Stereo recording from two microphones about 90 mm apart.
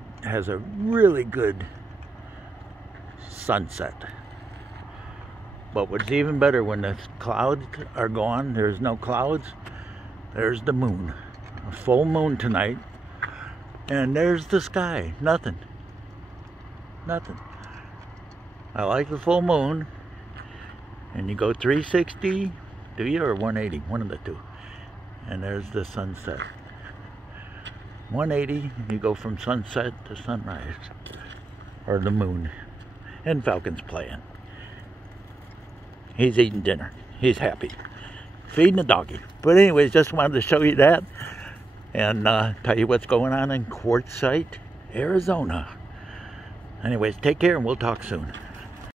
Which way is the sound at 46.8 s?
10° right (ahead or behind).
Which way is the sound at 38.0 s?
20° left (ahead or behind).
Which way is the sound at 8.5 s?
30° right (ahead or behind).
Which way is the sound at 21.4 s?
15° left (ahead or behind).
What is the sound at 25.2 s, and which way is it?
Speech, 5° right (ahead or behind).